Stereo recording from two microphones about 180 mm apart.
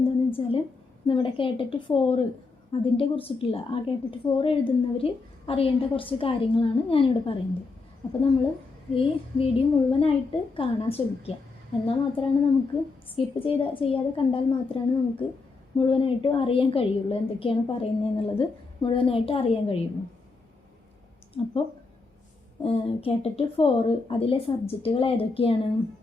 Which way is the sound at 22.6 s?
35° left (ahead or behind).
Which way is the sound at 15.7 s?
30° left (ahead or behind).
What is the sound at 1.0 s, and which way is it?
A woman's voice, 30° left (ahead or behind).